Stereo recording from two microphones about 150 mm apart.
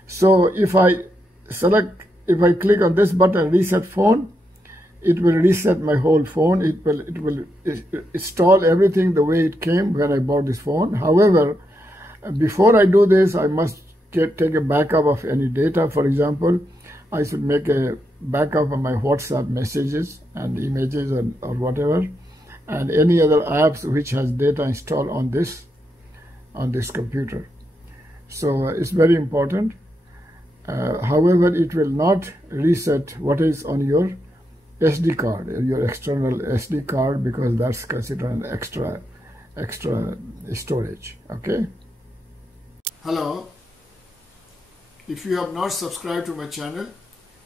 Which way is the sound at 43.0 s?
Centre (ahead or behind).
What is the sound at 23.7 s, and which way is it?
Speech, 20° right (ahead or behind).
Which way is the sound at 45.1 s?
Centre (ahead or behind).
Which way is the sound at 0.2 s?
15° right (ahead or behind).